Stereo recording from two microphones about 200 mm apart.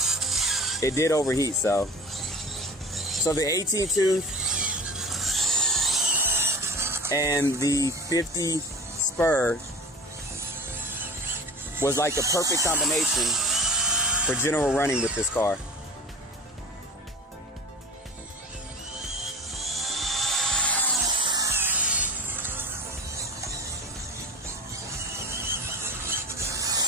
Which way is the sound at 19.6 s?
Centre (ahead or behind).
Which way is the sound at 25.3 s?
10° right (ahead or behind).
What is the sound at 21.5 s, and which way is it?
Music, 10° right (ahead or behind).